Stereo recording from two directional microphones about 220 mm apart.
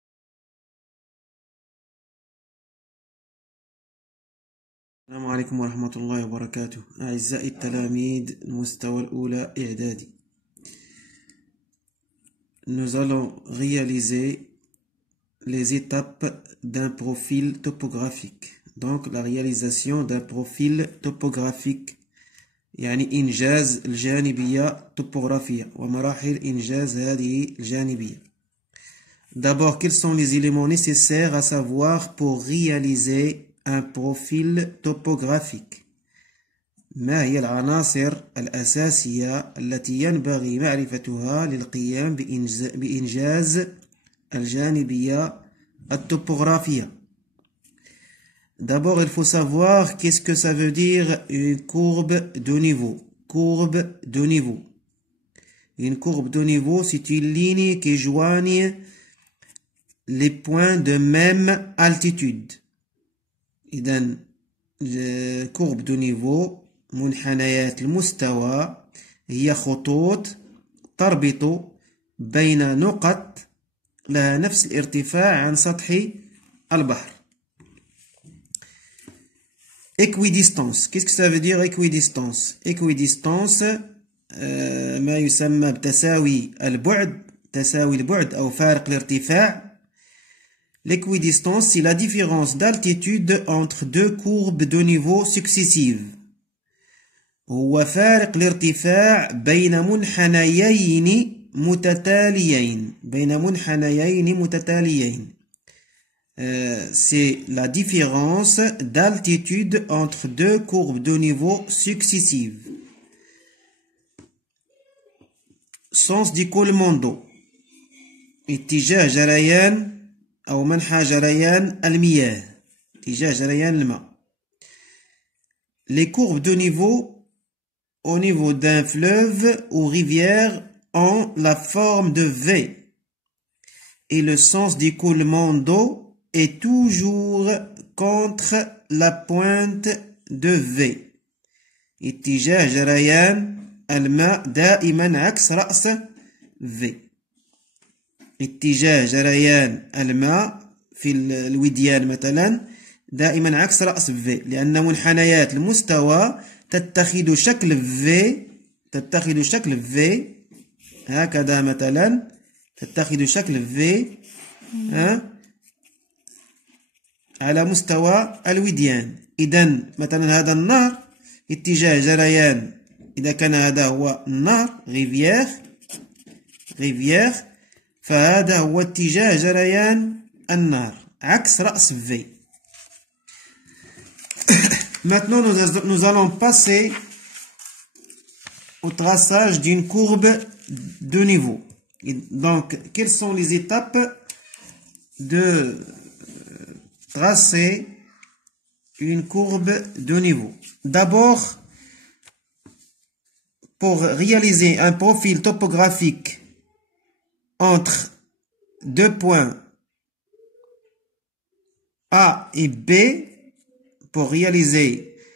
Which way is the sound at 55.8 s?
50° right (ahead or behind).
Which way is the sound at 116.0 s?
45° right (ahead or behind).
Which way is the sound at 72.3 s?
45° right (ahead or behind).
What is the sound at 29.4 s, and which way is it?
Speech, 50° right (ahead or behind).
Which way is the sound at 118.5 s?
45° right (ahead or behind).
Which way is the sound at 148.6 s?
45° right (ahead or behind).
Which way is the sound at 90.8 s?
45° right (ahead or behind).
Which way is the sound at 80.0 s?
45° right (ahead or behind).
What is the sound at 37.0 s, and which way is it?
Speech, 45° right (ahead or behind).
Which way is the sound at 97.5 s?
40° right (ahead or behind).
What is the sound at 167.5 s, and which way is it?
Speech, 45° right (ahead or behind).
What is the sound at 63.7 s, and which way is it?
Speech, 45° right (ahead or behind).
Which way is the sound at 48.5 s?
40° right (ahead or behind).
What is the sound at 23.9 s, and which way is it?
Speech, 45° right (ahead or behind).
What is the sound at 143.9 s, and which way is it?
Speech, 40° right (ahead or behind).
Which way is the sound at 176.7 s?
40° right (ahead or behind).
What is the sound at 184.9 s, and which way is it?
Speech, 40° right (ahead or behind).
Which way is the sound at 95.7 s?
45° right (ahead or behind).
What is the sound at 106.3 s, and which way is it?
Speech, 45° right (ahead or behind).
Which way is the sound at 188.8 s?
40° right (ahead or behind).